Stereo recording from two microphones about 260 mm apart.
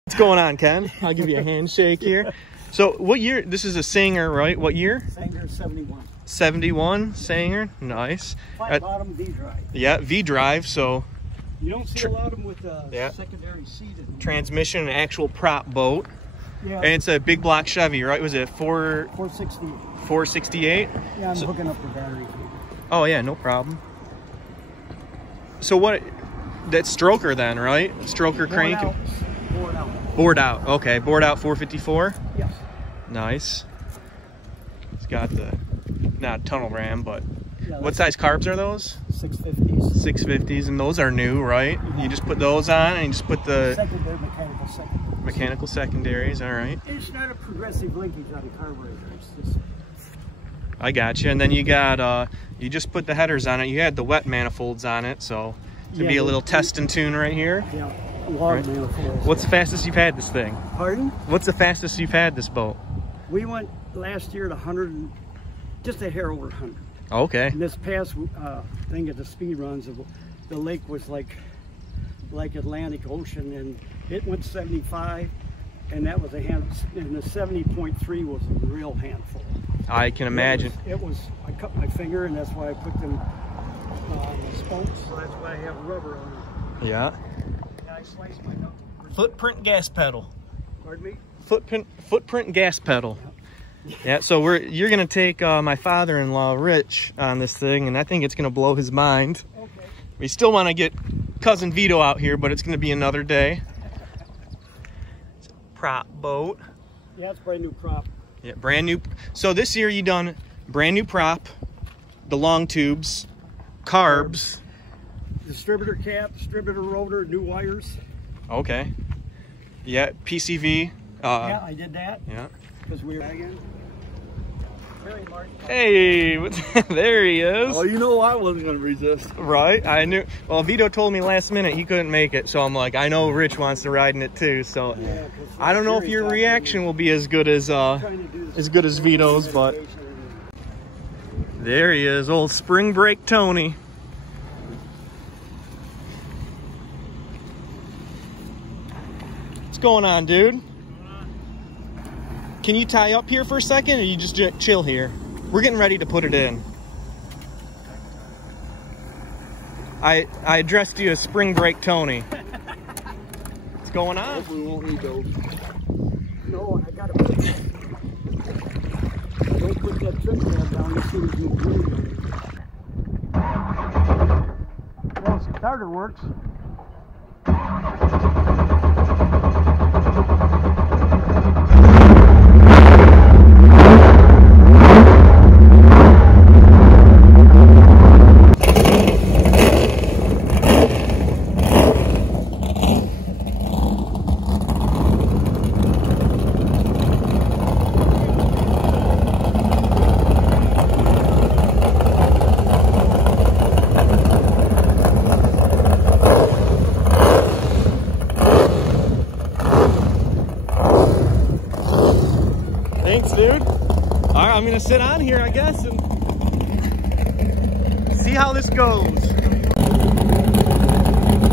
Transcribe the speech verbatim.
What's going on, Ken? I'll give you a handshake here. So what year? This is a Sanger, right? What year? Sanger seventy-one. seventy-one Sanger, nice. Flat bottom V-drive. Yeah, V-drive, so. You don't see a lot of them with uh, yeah. secondary seated. Transmission, an actual prop boat. Yeah. And it's a big block Chevy, right? Was it four? four sixty-eight. four sixty-eight? Yeah, I'm so, hooking up the battery. Oh yeah, no problem. So what, that's stroker then, right? Stroker board crank? Out. Board out. Board out, okay. Board out four fifty-four? Yes. Nice. It's got the, not tunnel ram, but yeah, what size carbs are those? six fifties. six fifties, and those are new, right? Yeah. You just put those on and you just put the... Secondary mechanical secondaries. Mechanical secondaries, all right. It's not a progressive linkage on the carburetor. It's just... I got you. And then you got, uh, you just put the headers on it. You had the wet manifolds on it, so it'll yeah, be a little test and tune right here. Yeah, long right. manifolds. What's the fastest you've had this thing? Pardon? What's the fastest you've had this boat? We went last year at one hundred, just a hair over one hundred. Okay. And this past uh, thing at the speed runs, the lake was like like Atlantic Ocean, and it went seventy-five, and that was a hand, and the seventy point three was a real handful. I can imagine. It was, it was I cut my finger, and that's why I put them uh, on the spokes, so that's why I have rubber on it. Yeah. And I sliced my knuckle. Footprint gas pedal. Pardon me? Footprint, footprint gas pedal. Yeah. Yeah, so we're you're gonna take uh, my father-in-law Rich on this thing, and I think it's gonna blow his mind. Okay. We still want to get cousin Vito out here, but it's gonna be another day. It's a prop boat. Yeah, it's brand new prop. Yeah, brand new. So this year you done brand new prop, the long tubes, carbs, distributor cap, distributor rotor, new wires. Okay. Yeah, P C V. Uh, yeah, I did that. Yeah. Because we were again. Hey, there he is. Oh, you know I wasn't going to resist. Right, I knew. Well, Vito told me last minute he couldn't make it, so I'm like, I know Rich wants to ride in it too. So yeah, I don't know if your reaction will be as good as uh, as good as Vito's, but there he is, old Spring Break Tony. What's going on, dude? Can you tie up here for a second, or you just chill here? We're getting ready to put it in. I I addressed you as Spring Break Tony. What's going on? We won't need those. No, I gotta put that. Don't put that trip tab down as soon as you do. Well, the starter works. Thanks, dude. All right, I'm gonna sit on here, I guess, and see how this goes.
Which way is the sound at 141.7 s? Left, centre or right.
Centre.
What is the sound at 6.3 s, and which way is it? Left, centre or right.
Speech, centre.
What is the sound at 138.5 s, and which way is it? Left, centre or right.
Speech, centre.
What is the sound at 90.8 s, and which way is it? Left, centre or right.
Speech, centre.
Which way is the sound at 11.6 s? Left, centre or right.
Right.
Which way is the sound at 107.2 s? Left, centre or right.
Centre.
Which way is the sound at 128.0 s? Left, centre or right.
Right.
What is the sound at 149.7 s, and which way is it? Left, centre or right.
Speech, centre.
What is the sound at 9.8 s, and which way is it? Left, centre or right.
Speech, centre.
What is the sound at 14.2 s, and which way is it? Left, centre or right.
Speech, centre.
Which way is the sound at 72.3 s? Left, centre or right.
Centre.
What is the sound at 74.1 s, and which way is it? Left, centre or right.
Speech, centre.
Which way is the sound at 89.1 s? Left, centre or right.
Centre.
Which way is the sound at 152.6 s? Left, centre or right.
Centre.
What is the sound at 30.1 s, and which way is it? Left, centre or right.
Speech, centre.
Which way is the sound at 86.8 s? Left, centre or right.
Centre.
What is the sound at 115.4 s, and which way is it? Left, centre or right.
Speech, left.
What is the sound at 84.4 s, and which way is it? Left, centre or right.
Speech, right.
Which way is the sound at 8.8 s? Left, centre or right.
Centre.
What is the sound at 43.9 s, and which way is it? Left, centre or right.
Speech, right.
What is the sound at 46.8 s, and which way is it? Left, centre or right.
Speech, centre.